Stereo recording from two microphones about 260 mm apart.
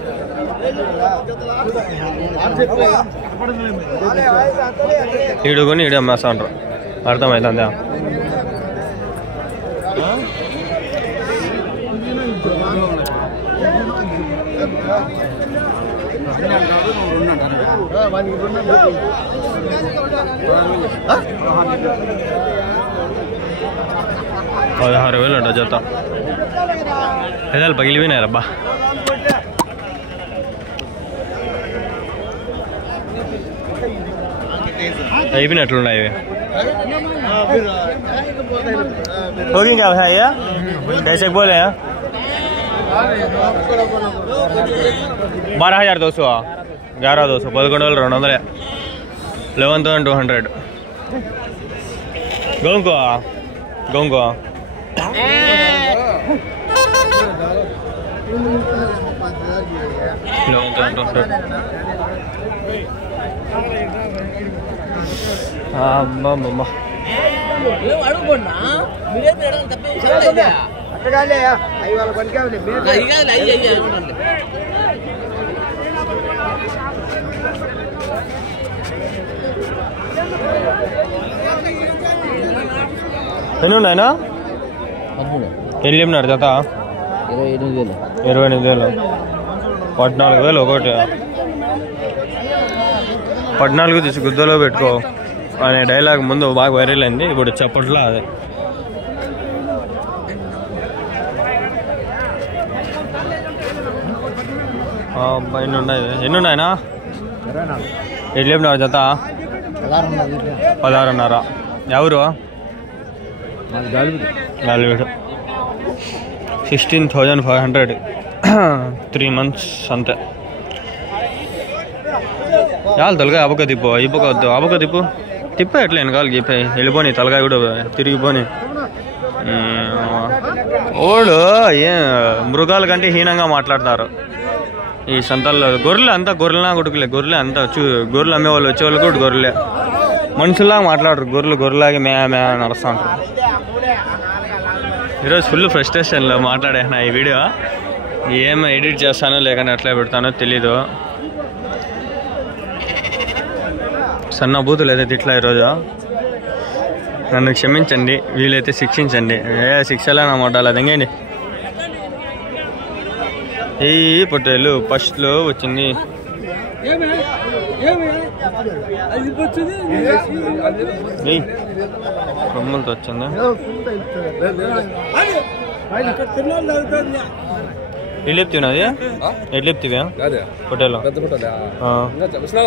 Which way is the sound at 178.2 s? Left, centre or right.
Left.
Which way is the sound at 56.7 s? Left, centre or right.
Left.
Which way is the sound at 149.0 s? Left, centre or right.
Centre.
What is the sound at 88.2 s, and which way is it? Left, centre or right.
A man's voice, centre.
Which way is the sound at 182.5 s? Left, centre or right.
Left.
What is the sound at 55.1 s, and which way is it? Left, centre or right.
Speech, centre.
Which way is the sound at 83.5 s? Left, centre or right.
Centre.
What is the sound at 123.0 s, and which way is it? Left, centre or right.
A man's voice, centre.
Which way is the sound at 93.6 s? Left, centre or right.
Centre.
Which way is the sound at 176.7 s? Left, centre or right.
Left.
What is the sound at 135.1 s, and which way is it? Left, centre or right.
Speech, centre.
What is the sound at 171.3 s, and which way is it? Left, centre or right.
A man's voice, centre.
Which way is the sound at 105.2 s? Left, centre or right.
Centre.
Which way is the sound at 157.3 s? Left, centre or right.
Centre.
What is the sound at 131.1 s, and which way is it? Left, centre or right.
Speech, centre.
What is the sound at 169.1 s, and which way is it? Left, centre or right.
Speech, left.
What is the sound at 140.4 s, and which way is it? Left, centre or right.
A man's voice, centre.